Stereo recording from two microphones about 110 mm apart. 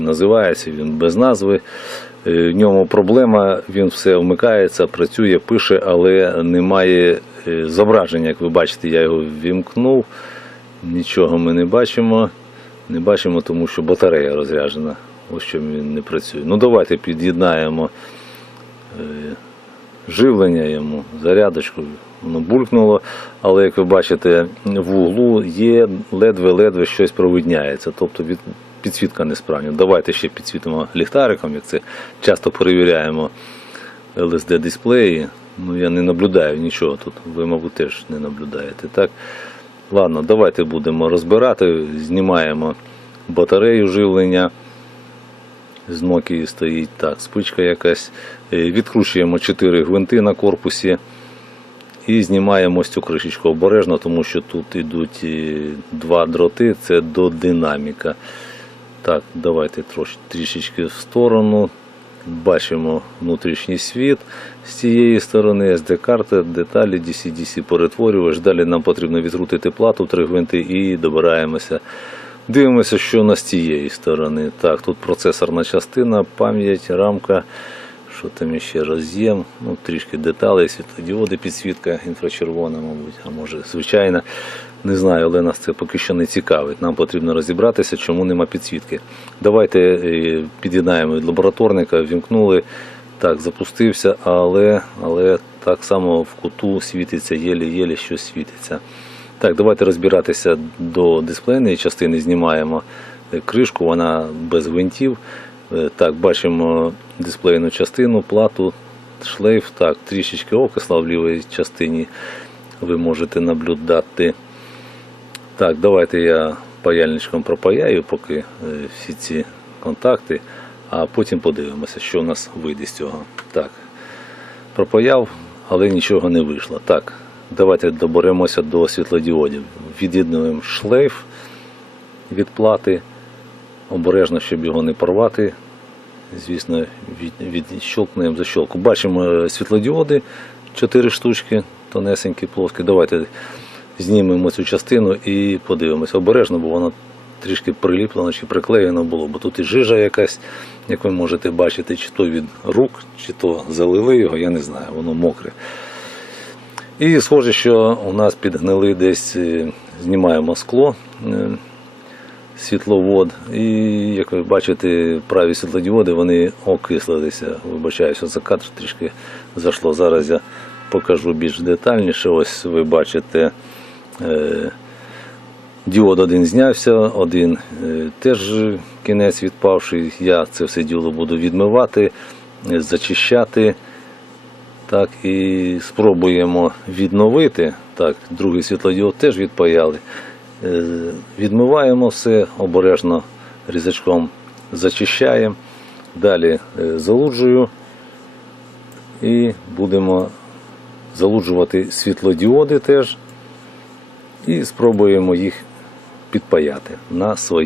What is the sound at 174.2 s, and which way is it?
Speech, 10° left (ahead or behind).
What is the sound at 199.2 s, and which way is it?
Speech, 20° left (ahead or behind).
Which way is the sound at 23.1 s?
10° left (ahead or behind).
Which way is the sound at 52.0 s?
10° left (ahead or behind).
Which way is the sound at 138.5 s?
5° left (ahead or behind).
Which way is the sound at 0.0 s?
10° left (ahead or behind).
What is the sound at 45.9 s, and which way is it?
Speech, 10° left (ahead or behind).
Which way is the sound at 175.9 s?
10° left (ahead or behind).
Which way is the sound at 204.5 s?
20° left (ahead or behind).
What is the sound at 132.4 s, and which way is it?
Speech, 10° left (ahead or behind).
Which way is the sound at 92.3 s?
10° left (ahead or behind).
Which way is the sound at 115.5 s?
10° left (ahead or behind).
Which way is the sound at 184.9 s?
5° left (ahead or behind).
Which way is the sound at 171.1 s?
5° left (ahead or behind).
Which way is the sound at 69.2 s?
5° left (ahead or behind).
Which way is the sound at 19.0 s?
10° left (ahead or behind).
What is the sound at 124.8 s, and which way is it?
Speech, 10° left (ahead or behind).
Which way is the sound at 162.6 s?
10° left (ahead or behind).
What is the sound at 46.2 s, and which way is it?
Speech, 10° left (ahead or behind).